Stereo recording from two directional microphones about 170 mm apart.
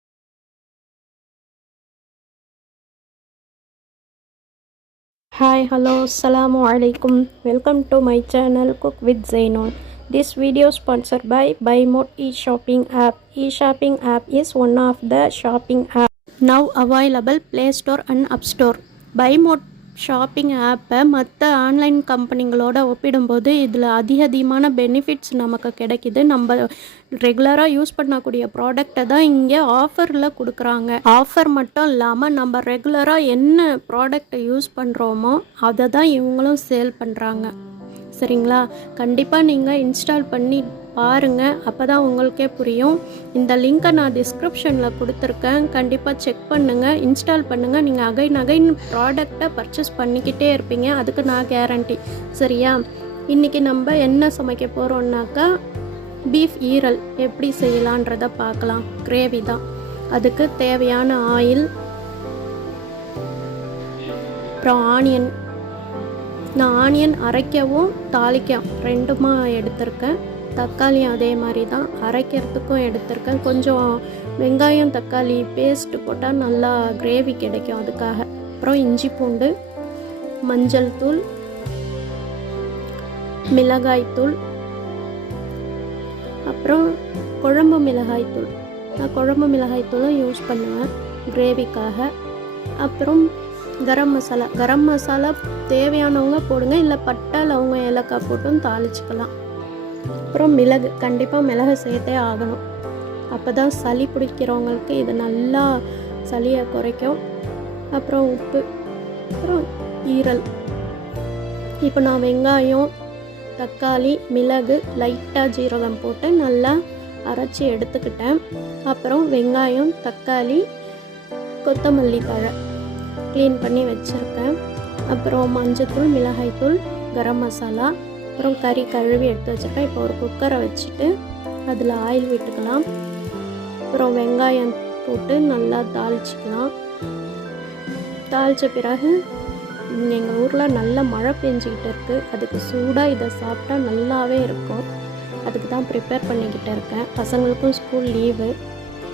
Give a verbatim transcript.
Hi, hello, assalamu alaikum. Welcome to my channel Cook with Zainul. This video sponsored by BuyMode e-shopping app. E-shopping app is one of the shopping app now available Play Store and App Store. BuyMode shopping ஆப்பை மற்ற online கம்பெனிங்களோட ஒப்பிடும்போது இதில் அதிக அதிகமான benefits நமக்கு கிடைக்கிது. நம்ம ரெகுலராக யூஸ் பண்ணக்கூடிய ப்ராடக்டை தான் இங்கே ஆஃபரில் கொடுக்குறாங்க. ஆஃபர் மட்டும் இல்லாமல் நம்ம ரெகுலராக என்ன ப்ராடக்டை யூஸ் பண்ணுறோமோ அதை தான் இவங்களும் சேல் பண்ணுறாங்க. சரிங்களா? கண்டிப்பாக நீங்கள் இன்ஸ்டால் பண்ணி பாருங்கள், அப்போ தான் உங்களுக்கே புரியும். இந்த லிங்க்கை நான் டிஸ்கிரிப்ஷனில் கொடுத்துருக்கேன், கண்டிப்பாக செக் பண்ணுங்கள், இன்ஸ்டால் பண்ணுங்கள். நீங்கள் அகைன் அகைன் ப்ராடக்டை பர்ச்சேஸ் பண்ணிக்கிட்டே இருப்பீங்க, அதுக்கு நான் கேரண்டி. சரியா? இன்றைக்கி நம்ம என்ன சமைக்க போகிறோம்னாக்கா பீஃப் ஈரல் எப்படி செய்யலான்றதை பார்க்கலாம். கிரேவி தான். அதுக்கு தேவையான ஆயில், அப்புறம் ஆனியன். நான் ஆனியன் அரைக்கவும் தாளிக்க ரெண்டுமா எடுத்திருக்கேன். தக்காளியும் அதே மாதிரி தான் அரைக்கிறதுக்கும் எடுத்திருக்கேன். கொஞ்சம் வெங்காயம் தக்காளி பேஸ்ட் போட்டால் நல்லா கிரேவி கிடைக்கும், அதுக்காக. அப்புறம் இஞ்சி பூண்டு, மஞ்சள் தூள், மிளகாய் தூள், அப்புறம் குழம்பு மிளகாய் தூள். நான் குழம்பு மிளகாய் தூளும் யூஸ் பண்ணுவேன் கிரேவிக்காக. அப்புறம் கரம் மசாலா. கரம் மசாலா தேவையானவங்க போடுங்க, இல்லை பட்டை லவங்கம் ஏலக்காய் போட்டும் தாளிச்சிக்கலாம். அப்புறம் மிளகு, கண்டிப்பாக மிளகு சேர்த்தே ஆகணும், அப்போ தான் சளி பிடிக்கிறவங்களுக்கு இது நல்லா சளியை குறைக்கும். அப்புறம் உப்பு, அப்புறம் ஈரல். இப்போ நான் வெங்காயம் தக்காளி மிளகு லைட்டாக ஜீரகம் போட்டு நல்லா அரைச்சி எடுத்துக்கிட்டேன். அப்புறம் வெங்காயம் தக்காளி கொத்தமல்லி தழை க்ளீன் பண்ணி வச்சுருக்கேன். அப்புறம் மஞ்சத்தூள் மிளகாய்த்தூள் கரம் மசாலா, அப்புறம் கறி கழுவி எடுத்து வச்சுருக்கேன். இப்போ ஒரு குக்கரை வச்சுட்டு அதில் ஆயில் விட்டுக்கலாம். அப்புறம் வெங்காயம் போட்டு நல்லா தாளிச்சிக்கலாம். தாளித்த பிறகு எங்கள் ஊரில் நல்லா மழை பெஞ்சிக்கிட்டு இருக்குது, அதுக்கு சூடாக இதை சாப்பிட்டா நல்லாவே இருக்கும். அதுக்கு தான் ப்ரிப்பேர் பண்ணிக்கிட்டு இருக்கேன். பசங்களுக்கும் ஸ்கூல் லீவு.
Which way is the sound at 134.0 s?
35° right (ahead or behind).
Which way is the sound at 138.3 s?
35° right (ahead or behind).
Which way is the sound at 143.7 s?
35° right (ahead or behind).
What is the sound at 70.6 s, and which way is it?
Speech, 50° right (ahead or behind).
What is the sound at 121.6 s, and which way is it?
Music, 40° right (ahead or behind).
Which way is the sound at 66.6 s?
50° right (ahead or behind).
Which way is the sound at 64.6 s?
50° right (ahead or behind).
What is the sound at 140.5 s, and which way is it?
Speech, 35° right (ahead or behind).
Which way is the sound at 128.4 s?
40° right (ahead or behind).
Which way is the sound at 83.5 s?
50° right (ahead or behind).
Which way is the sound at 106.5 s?
40° right (ahead or behind).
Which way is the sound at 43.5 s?
75° right (ahead or behind).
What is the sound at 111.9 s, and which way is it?
Music, 40° right (ahead or behind).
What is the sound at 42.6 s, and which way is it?
A woman's voice, 60° right (ahead or behind).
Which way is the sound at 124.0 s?
40° right (ahead or behind).